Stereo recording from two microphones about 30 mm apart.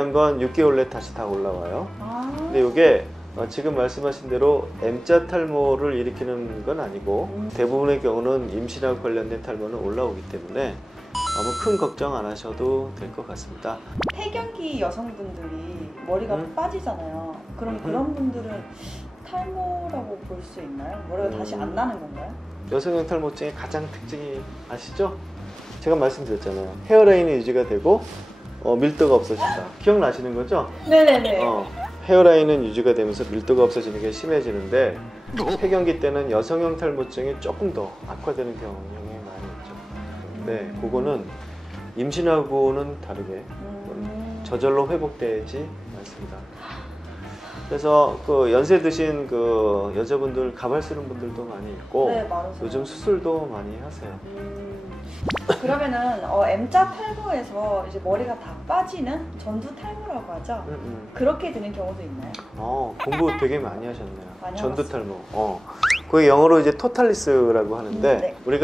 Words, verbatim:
건 육 개월 내에 다시 다 올라와요. 아 근데 이게 어, 지금 말씀하신 대로 M자 탈모를 일으키는 건 아니고 음. 대부분의 경우는 임신하고 관련된 탈모는 올라오기 때문에 너무 큰 걱정 안 하셔도 될 것 같습니다. 폐경기 여성분들이 머리가 음. 빠지잖아요. 그럼 음. 그런 분들은 탈모라고 볼 수 있나요? 머리가 음. 다시 안 나는 건가요? 여성형 탈모증의 가장 특징이 아시죠? 제가 말씀드렸잖아요. 헤어라인이 유지가 되고 어, 밀도가 없어진다. 기억나시는 거죠? 네네네. 어, 헤어라인은 유지가 되면서 밀도가 없어지는 게 심해지는데 폐경기 때는 여성형 탈모증이 조금 더 악화되는 경향이 많이 있죠. 네, 그거는 임신하고는 다르게 음. 저절로 회복되지 않습니다. 그래서 그 연세 드신 그 여자분들 가발 쓰는 분들도 많이 있고 네, 요즘 수술도 많이 하세요. 음. 그러면은 어, M자 탈모에서 이제 머리가 다 빠지는 전두 탈모라고 하죠? 음, 음. 그렇게 되는 경우도 있나요? 어, 공부 되게 많이 하셨네요. 많이 전두 탈모. 어, 그게 영어로 이제 토탈리스라고 하는데 음, 네. 우리가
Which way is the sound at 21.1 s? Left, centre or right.
Centre.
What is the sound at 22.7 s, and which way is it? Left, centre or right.
Speech, centre.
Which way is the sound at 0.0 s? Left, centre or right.
Centre.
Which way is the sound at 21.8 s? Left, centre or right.
Right.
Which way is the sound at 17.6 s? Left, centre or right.
Centre.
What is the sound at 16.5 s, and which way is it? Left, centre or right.
A woman's voice, right.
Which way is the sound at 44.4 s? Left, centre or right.
Centre.